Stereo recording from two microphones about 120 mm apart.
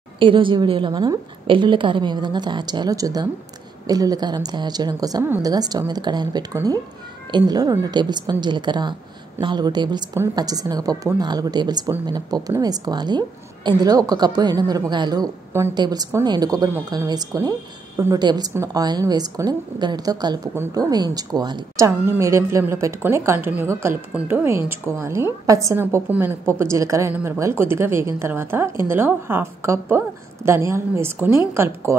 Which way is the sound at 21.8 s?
20° right (ahead or behind).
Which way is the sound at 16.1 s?
35° right (ahead or behind).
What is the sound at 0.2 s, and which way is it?
A woman's voice, 45° right (ahead or behind).